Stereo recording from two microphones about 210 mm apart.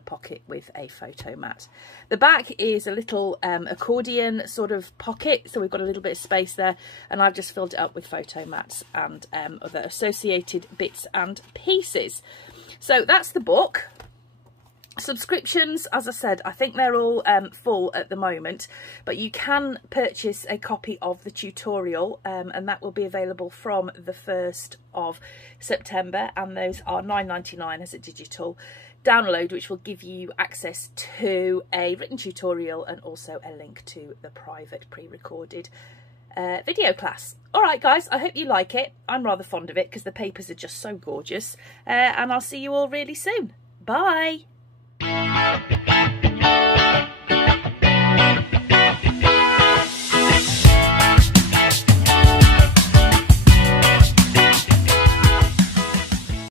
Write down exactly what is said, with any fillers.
pocket with a photo mat. The back is a little um, accordion sort of pocket, so we've got a little bit of space there, and I've just filled it up with photo mats and um, other associated bits and pieces. So that's the book. Subscriptions, as I said, I think they're all um, full at the moment, but you can purchase a copy of the tutorial um, and that will be available from the first of September, and those are nine ninety-nine as a digital download, which will give you access to a written tutorial and also a link to the private pre-recorded uh, video class. All right guys, I hope you like it. I'm rather fond of it because the papers are just so gorgeous, uh, and I'll see you all really soon. Bye.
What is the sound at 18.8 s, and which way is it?
Speech, 15° left (ahead or behind).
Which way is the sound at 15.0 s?
15° left (ahead or behind).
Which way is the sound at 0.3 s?
15° left (ahead or behind).